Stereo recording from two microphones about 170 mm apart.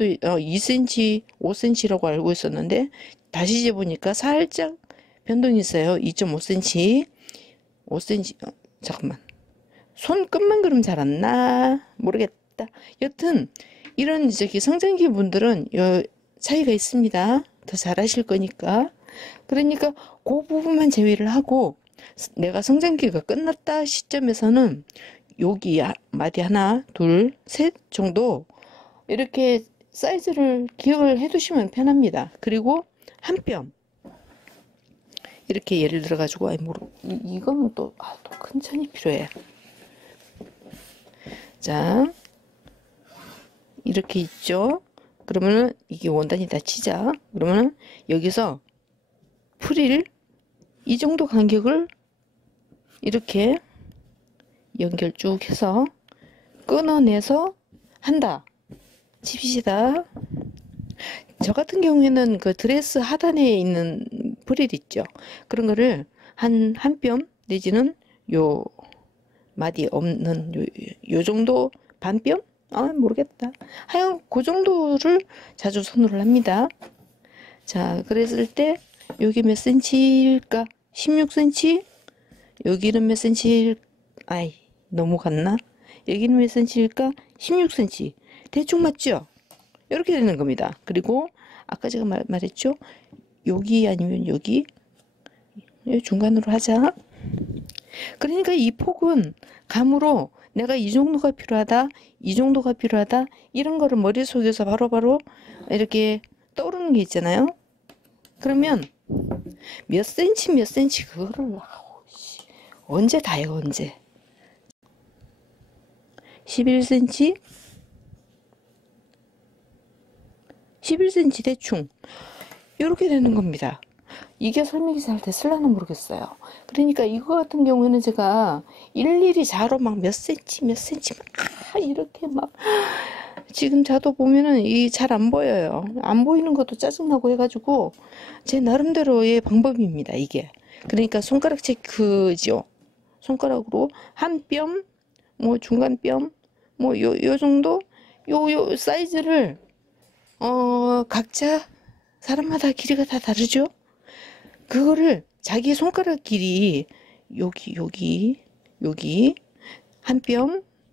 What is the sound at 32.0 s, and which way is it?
Speech, centre (ahead or behind).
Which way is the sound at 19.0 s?
10° right (ahead or behind).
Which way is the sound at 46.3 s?
5° left (ahead or behind).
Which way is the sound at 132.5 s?
10° right (ahead or behind).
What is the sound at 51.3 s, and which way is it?
Speech, centre (ahead or behind).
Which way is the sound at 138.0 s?
Centre (ahead or behind).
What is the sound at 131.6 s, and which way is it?
A woman's voice, 10° right (ahead or behind).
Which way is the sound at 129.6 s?
Centre (ahead or behind).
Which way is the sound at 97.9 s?
5° right (ahead or behind).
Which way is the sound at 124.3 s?
10° right (ahead or behind).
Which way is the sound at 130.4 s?
10° right (ahead or behind).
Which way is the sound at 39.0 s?
10° right (ahead or behind).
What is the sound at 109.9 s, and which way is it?
A woman's voice, centre (ahead or behind).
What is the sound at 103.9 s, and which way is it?
Speech, centre (ahead or behind).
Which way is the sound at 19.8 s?
10° right (ahead or behind).